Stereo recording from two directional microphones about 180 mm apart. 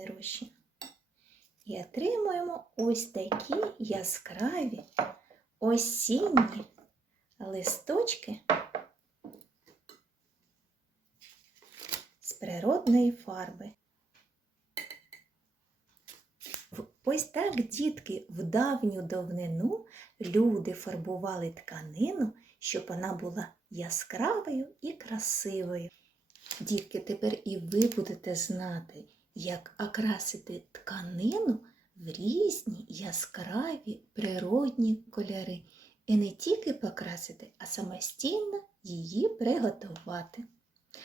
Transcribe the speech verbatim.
розчин. І отримуємо ось такі яскраві осінні листочки з природної фарби. Ось так, дітки, в давню давнину люди фарбували тканину, щоб вона була яскравою і красивою. Дітки, тепер і ви будете знати, як окрасити тканину в різні яскраві природні кольори. І не тільки покрасити, а самостійно її приготувати.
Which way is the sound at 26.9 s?
20° left (ahead or behind).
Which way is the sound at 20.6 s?
15° left (ahead or behind).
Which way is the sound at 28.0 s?
15° left (ahead or behind).